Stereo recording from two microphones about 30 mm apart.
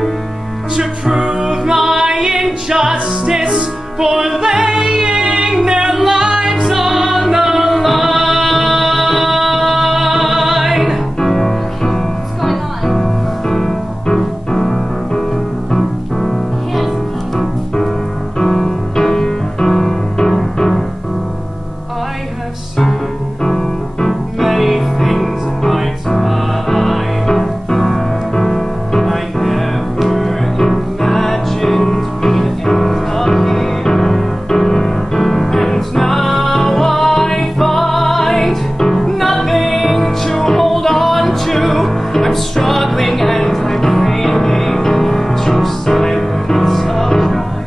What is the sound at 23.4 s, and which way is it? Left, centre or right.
Music, centre.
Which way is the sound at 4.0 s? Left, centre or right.
Centre.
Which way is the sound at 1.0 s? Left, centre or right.
Centre.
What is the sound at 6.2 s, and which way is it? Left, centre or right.
Music, right.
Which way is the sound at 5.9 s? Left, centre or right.
Centre.